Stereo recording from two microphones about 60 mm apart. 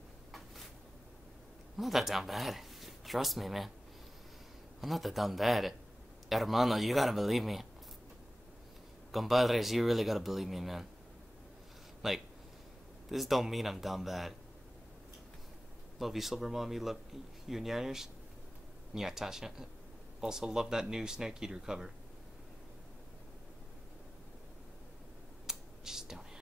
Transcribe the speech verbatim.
I'm not that down bad. Trust me, man. I'm not that down bad. Hermano, you gotta believe me. Compadres, you really gotta believe me, man. Like, this don't mean I'm down bad. Love you, Silver Mommy. Love you, Nyanners. Yeah, Tasha. Also love that new Snake Eater cover. Just don't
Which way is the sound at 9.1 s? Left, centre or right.
Centre.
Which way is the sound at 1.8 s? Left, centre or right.
Centre.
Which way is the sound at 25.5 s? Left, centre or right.
Centre.